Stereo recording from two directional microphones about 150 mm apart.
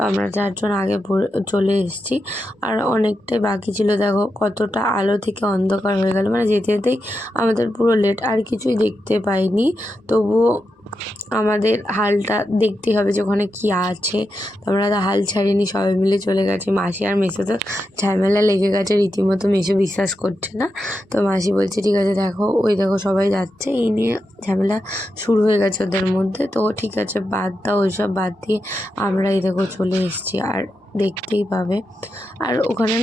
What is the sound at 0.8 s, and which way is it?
Speech, 15° left (ahead or behind).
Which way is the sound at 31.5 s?
25° left (ahead or behind).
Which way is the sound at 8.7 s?
15° right (ahead or behind).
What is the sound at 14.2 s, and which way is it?
Speech, 25° left (ahead or behind).